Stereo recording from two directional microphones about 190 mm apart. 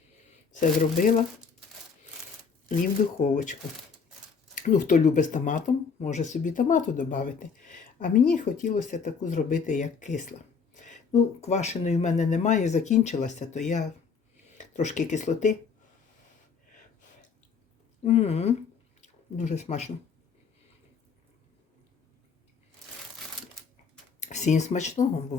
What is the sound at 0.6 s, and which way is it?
Speech, 45° left (ahead or behind).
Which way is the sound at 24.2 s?
40° left (ahead or behind).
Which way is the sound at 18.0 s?
35° left (ahead or behind).